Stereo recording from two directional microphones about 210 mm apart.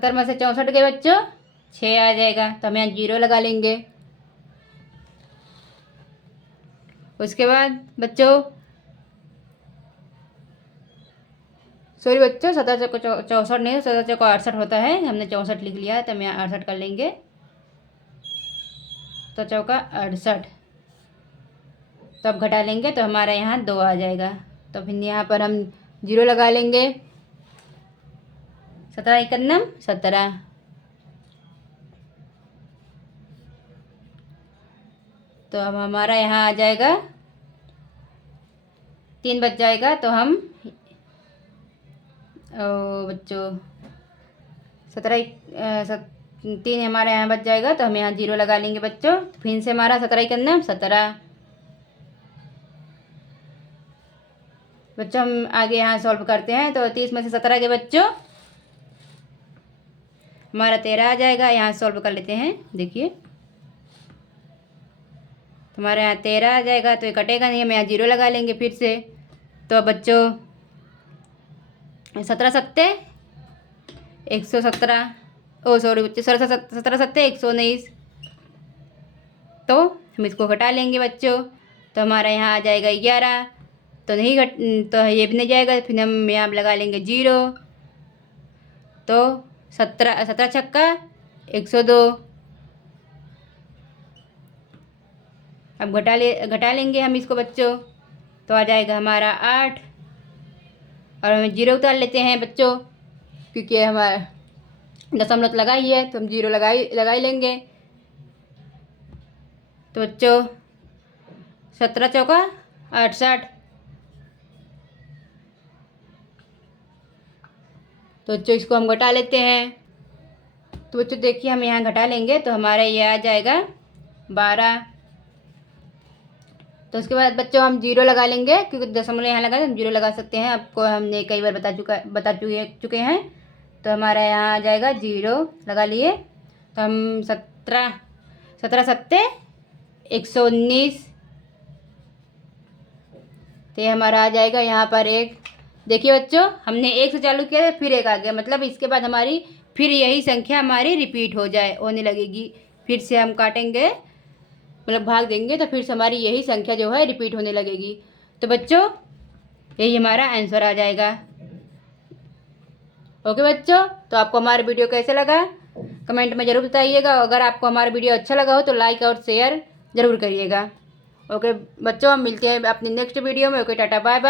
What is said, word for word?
सत्तर में से चौंसठ के बच्चों छः आ जाएगा, तो हम यहाँ जीरो लगा लेंगे। उसके बाद बच्चों सॉरी बच्चों सत्तर चौको चौंसठ नहीं, सत्तर चौको अड़सठ होता है, हमने चौंसठ लिख लिया है, तो हम यहाँ अड़सठ कर लेंगे। तो चौका अड़सठ, तो अब घटा लेंगे तो हमारा यहाँ दो आ जाएगा। तो फिर यहाँ पर हम जीरो लगा लेंगे। सत्रह इकन्नम सत्रह, तो अब हमारा यहाँ आ जाएगा तीन बच जाएगा। तो हम ओ बच्चों सत्रह सत, तीन हमारे यहाँ बच जाएगा, तो हम यहाँ जीरो लगा लेंगे बच्चों। फिर से हमारा सत्रह इकन्नम सत्रह। बच्चों हम आगे यहाँ सॉल्व करते हैं। तो तीस में से सत्रह के बच्चों हमारा तेरह आ जाएगा। यहाँ सॉल्व कर लेते हैं, देखिए हमारे यहाँ तेरह आ जाएगा, तो ये कटेगा नहीं, हम यहाँ जीरो लगा लेंगे फिर से। तो बच्चों सत्रह सत्ते एक सौ सत्रह, ओ सॉरी बच्चों सत्रह सत्रह सत्ते एक सौ उन्नीस, तो हम इसको घटा लेंगे बच्चों। तो हमारा यहाँ आ जाएगा ग्यारह, तो नहीं घट तो ये भी नहीं जाएगा, फिर हम यहाँ लगा लेंगे जीरो। तो सत्रह सत्रह छक्का एक सौ दो, अब घटा ले घटा लेंगे हम इसको बच्चों। तो आ जाएगा हमारा आठ, और हम जीरो उतार लेते हैं बच्चों, क्योंकि हमारा दशमलव लगा ही है, तो हम जीरो लगा ही लगा ही लेंगे। तो बच्चों सत्रह चौका अड़सठ, तो बच्चों इसको हम घटा लेते हैं। तो बच्चों देखिए हम यहाँ घटा लेंगे, तो हमारा ये आ जाएगा बारह। तो उसके बाद बच्चों हम जीरो लगा लेंगे, क्योंकि दशमलव यहाँ लगा तो हम जीरो लगा सकते हैं, आपको हमने कई बार बता चुका बता चुके चुके हैं। तो हमारा यहाँ आ जाएगा जीरो लगा लिए। तो हम सत्रह सत्रह सत्ते एक सौ उन्नीस, तो ये हमारा आ जाएगा यहाँ पर एक। देखिए बच्चों हमने एक से चालू किया था, फिर एक आ गया, मतलब इसके बाद हमारी फिर यही संख्या हमारी रिपीट हो जाए होने लगेगी। फिर से हम काटेंगे, मतलब भाग देंगे, तो फिर से हमारी यही संख्या जो है रिपीट होने लगेगी। तो बच्चों यही हमारा आंसर आ जाएगा। ओके बच्चों, तो आपको हमारा वीडियो कैसा लगा कमेंट में ज़रूर बताइएगा। अगर आपको हमारा वीडियो अच्छा लगा हो तो लाइक और शेयर ज़रूर करिएगा। ओके बच्चों, हम मिलते हैं अपनी नेक्स्ट वीडियो में। Okay tata bye bye.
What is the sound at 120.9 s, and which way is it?
Speech, 15° left (ahead or behind).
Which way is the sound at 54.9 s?
20° left (ahead or behind).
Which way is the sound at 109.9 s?
40° left (ahead or behind).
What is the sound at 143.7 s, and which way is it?
A woman's voice, 20° left (ahead or behind).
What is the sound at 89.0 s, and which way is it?
A woman's voice, 40° left (ahead or behind).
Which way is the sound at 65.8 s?
40° left (ahead or behind).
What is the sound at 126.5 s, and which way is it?
Speech, 20° left (ahead or behind).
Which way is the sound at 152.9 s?
40° left (ahead or behind).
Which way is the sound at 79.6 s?
45° left (ahead or behind).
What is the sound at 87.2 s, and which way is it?
A woman's voice, 40° left (ahead or behind).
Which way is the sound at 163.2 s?
25° left (ahead or behind).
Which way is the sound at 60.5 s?
30° left (ahead or behind).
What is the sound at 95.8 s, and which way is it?
A woman's voice, 35° left (ahead or behind).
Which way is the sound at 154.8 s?
25° left (ahead or behind).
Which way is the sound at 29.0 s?
20° left (ahead or behind).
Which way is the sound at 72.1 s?
40° left (ahead or behind).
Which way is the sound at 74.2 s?
40° left (ahead or behind).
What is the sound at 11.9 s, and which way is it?
A woman's voice, 15° left (ahead or behind).